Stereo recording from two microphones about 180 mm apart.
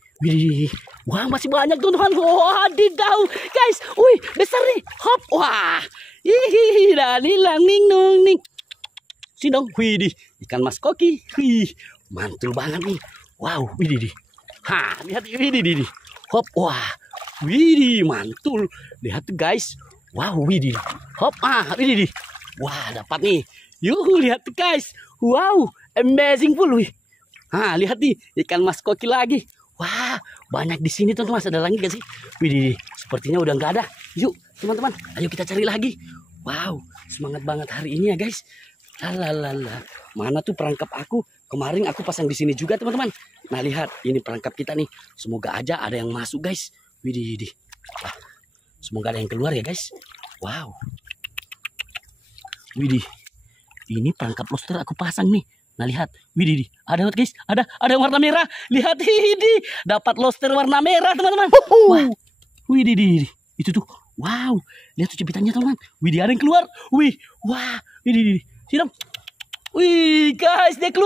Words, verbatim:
Wih, wah masih banyak teman-teman. Wah, digau guys. Wih, besar nih. Hop, wah. Ih, dan hilang ning nung ning. Sini dong. Wih, di ikan mas koki. Wih, mantul banget nih. Wow, wih di. Ha, lihat wih di di. Hop, wah. Wih di, mantul. Lihat guys. Wow, wih di. Hop, ah, wih di. Wah, dapat nih. Yuh, lihat guys. Wow, amazing full wih. Ha, lihat nih ikan mas koki lagi. Wah, banyak di sini teman-teman. Ada lagi gak sih? Wih, sepertinya udah nggak ada. Yuk, teman-teman, ayo kita cari lagi. Wow, semangat banget hari ini ya guys. Lalalala, mana tuh perangkap aku? Kemarin aku pasang di sini juga teman-teman. Nah lihat, ini perangkap kita nih. Semoga aja ada yang masuk guys. Widih, widih. Ah, semoga ada yang keluar ya guys. Wow. Widih, ini perangkap lobster aku pasang nih. Nah lihat, widih, ada guys, ada ada warna merah. Lihat ini, dapat lobster warna merah teman-teman. Wah, widih, itu tuh, wow, lihat tuh jepitannya teman-teman. Widih, ada yang keluar. Wih, wah, widih, sini dong. Wih guys, dia keluar.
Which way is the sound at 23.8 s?
5° right (ahead or behind).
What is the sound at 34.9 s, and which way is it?
Speech, centre (ahead or behind).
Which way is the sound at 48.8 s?
Centre (ahead or behind).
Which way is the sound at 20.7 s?
10° right (ahead or behind).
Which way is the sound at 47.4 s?
Centre (ahead or behind).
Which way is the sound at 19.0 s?
10° left (ahead or behind).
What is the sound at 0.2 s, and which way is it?
Speech, 5° left (ahead or behind).